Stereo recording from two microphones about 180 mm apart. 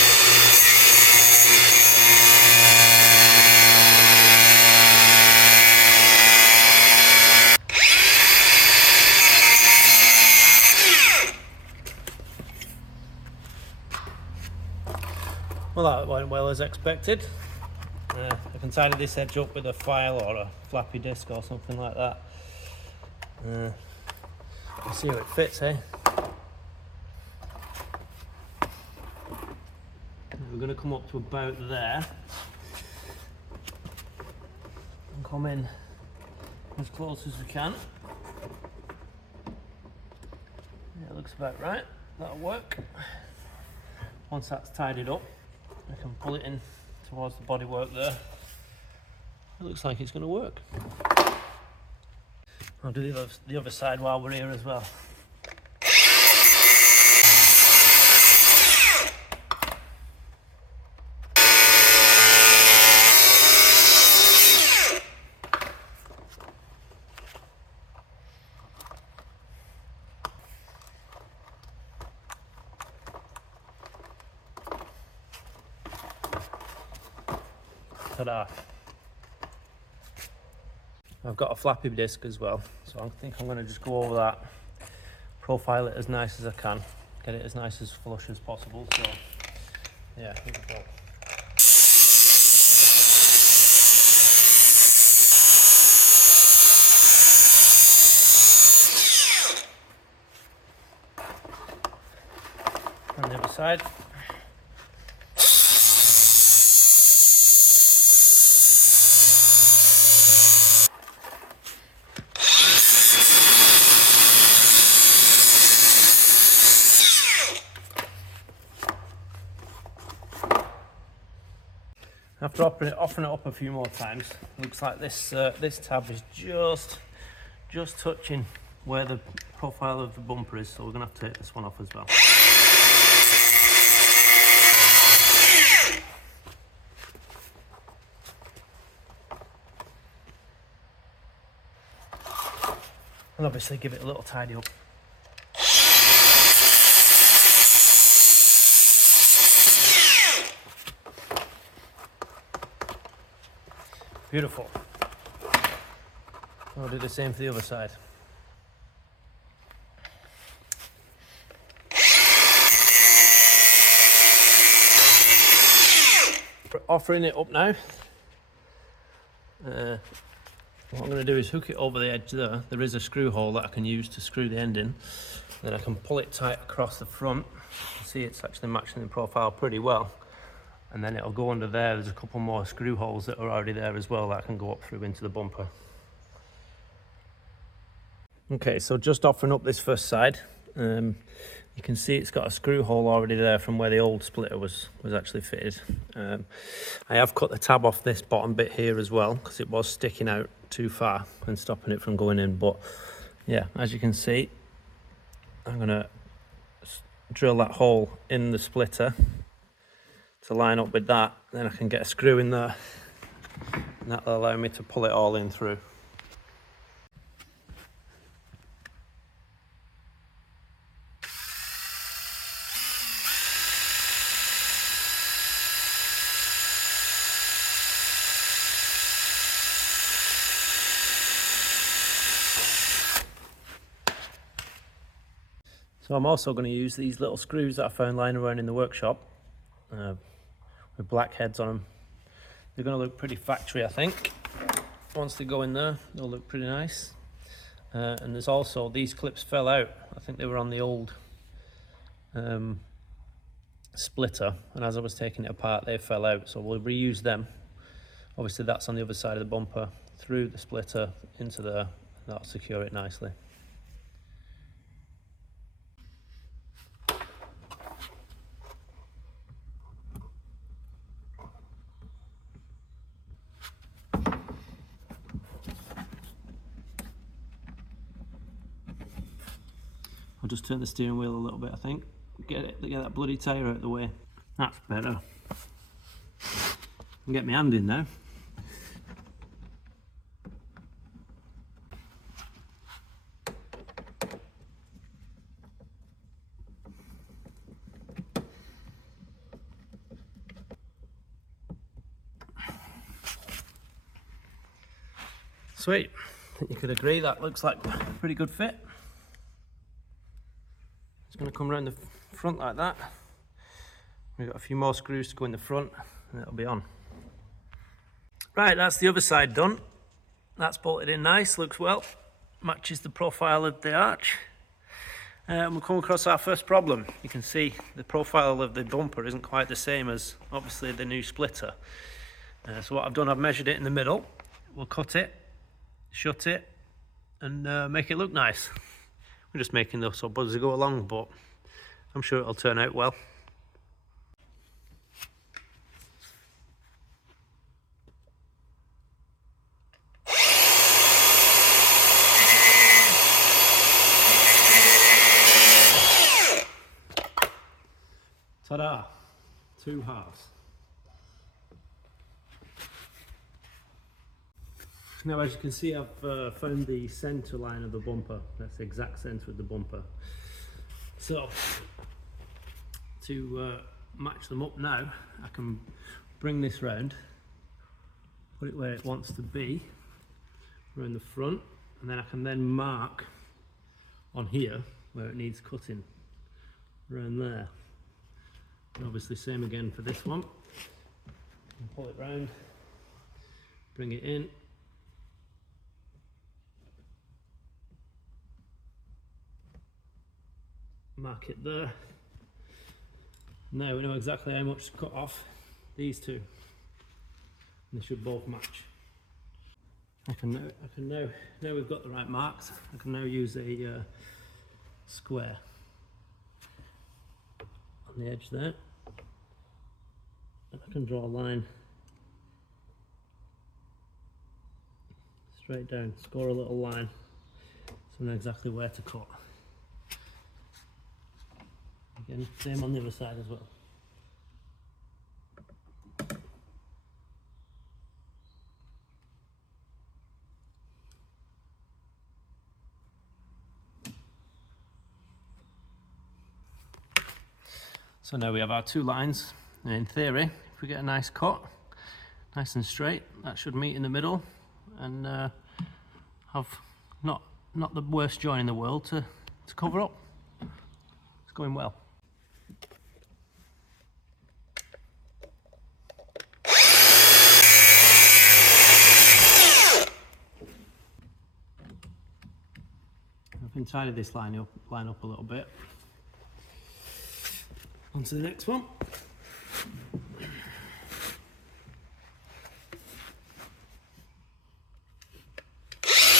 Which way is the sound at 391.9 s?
30° left (ahead or behind).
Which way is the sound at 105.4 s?
25° left (ahead or behind).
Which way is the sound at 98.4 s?
Centre (ahead or behind).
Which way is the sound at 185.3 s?
10° right (ahead or behind).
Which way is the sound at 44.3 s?
10° right (ahead or behind).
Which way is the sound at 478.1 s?
50° left (ahead or behind).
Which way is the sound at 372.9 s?
20° left (ahead or behind).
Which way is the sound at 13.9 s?
55° right (ahead or behind).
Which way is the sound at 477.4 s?
75° left (ahead or behind).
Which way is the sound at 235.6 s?
20° right (ahead or behind).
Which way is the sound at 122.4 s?
15° right (ahead or behind).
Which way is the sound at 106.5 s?
25° left (ahead or behind).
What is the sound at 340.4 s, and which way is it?
Speech, 20° left (ahead or behind).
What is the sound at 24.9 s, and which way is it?
Speech, 25° right (ahead or behind).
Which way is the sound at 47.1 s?
25° right (ahead or behind).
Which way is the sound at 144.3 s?
15° right (ahead or behind).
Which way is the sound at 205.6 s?
10° right (ahead or behind).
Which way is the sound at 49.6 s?
35° right (ahead or behind).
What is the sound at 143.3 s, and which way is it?
Speech, 15° left (ahead or behind).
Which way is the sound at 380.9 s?
20° left (ahead or behind).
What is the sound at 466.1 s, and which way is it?
Drill, 15° left (ahead or behind).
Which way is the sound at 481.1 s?
70° left (ahead or behind).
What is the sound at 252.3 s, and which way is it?
Speech, 20° right (ahead or behind).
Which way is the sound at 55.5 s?
5° right (ahead or behind).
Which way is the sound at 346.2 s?
85° left.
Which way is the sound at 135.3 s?
10° left (ahead or behind).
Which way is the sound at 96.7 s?
5° right (ahead or behind).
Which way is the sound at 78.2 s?
5° right (ahead or behind).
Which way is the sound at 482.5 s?
65° left (ahead or behind).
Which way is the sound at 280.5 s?
30° right (ahead or behind).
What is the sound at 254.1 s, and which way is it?
Speech, 20° right (ahead or behind).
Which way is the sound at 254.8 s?
25° right (ahead or behind).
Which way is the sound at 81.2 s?
25° right (ahead or behind).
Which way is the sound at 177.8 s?
35° right (ahead or behind).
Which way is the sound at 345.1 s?
50° left (ahead or behind).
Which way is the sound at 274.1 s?
Centre (ahead or behind).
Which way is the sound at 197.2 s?
15° left (ahead or behind).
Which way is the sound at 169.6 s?
25° right (ahead or behind).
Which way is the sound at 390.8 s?
45° left (ahead or behind).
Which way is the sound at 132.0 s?
10° left (ahead or behind).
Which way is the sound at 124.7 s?
15° left (ahead or behind).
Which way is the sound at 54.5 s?
25° right (ahead or behind).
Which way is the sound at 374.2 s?
20° left (ahead or behind).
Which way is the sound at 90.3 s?
45° right (ahead or behind).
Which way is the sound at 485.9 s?
30° left (ahead or behind).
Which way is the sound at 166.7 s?
20° right (ahead or behind).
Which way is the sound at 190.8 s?
15° left (ahead or behind).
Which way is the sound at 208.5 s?
10° right (ahead or behind).